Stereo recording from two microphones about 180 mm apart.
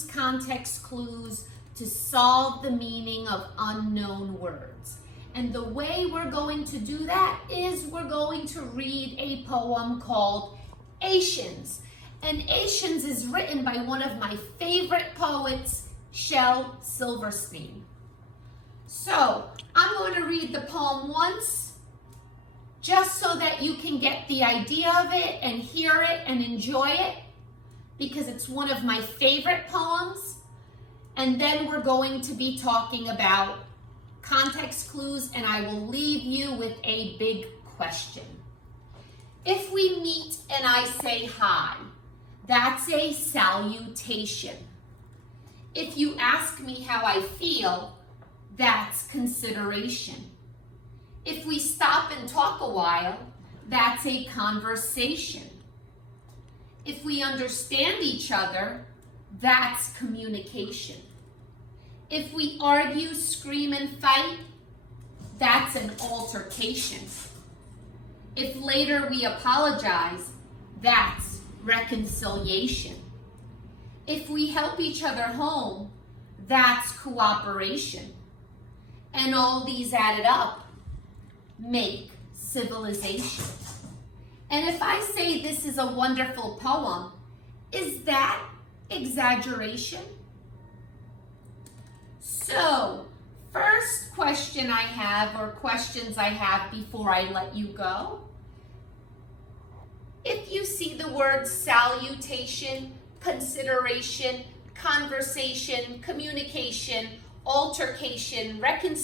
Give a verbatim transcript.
context clues to solve the meaning of unknown words. And the way we're going to do that is we're going to read a poem called Aeschines. And Aeschines is written by one of my favorite poets, Shel Silverstein. So I'm going to read the poem once, just so that you can get the idea of it and hear it and enjoy it, because it's one of my favorite poems. And then we're going to be talking about context clues, and I will leave you with a big question. If we meet and I say hi, that's a salutation. If you ask me how I feel, that's consideration. If we stop and talk a while, that's a conversation. If we understand each other, that's communication. If we argue, scream, and fight, that's an altercation. If later we apologize, that's reconciliation. If we help each other home, that's cooperation. And all these added up make civilization. And if I say this is a wonderful poem, is that exaggeration? So, first question I have, or questions I have before I let you go. If you see the word salutation, consideration, conversation, communication, altercation, reconciliation,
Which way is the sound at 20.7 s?
10° left (ahead or behind).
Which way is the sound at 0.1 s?
10° left (ahead or behind).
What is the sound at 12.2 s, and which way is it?
A woman's voice, 10° left (ahead or behind).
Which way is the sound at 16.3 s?
15° left (ahead or behind).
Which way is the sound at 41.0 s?
50° left (ahead or behind).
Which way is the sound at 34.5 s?
15° left (ahead or behind).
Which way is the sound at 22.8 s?
15° left (ahead or behind).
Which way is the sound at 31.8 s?
15° left (ahead or behind).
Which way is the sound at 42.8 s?
10° left (ahead or behind).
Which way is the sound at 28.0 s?
15° left (ahead or behind).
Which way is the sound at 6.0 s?
10° left (ahead or behind).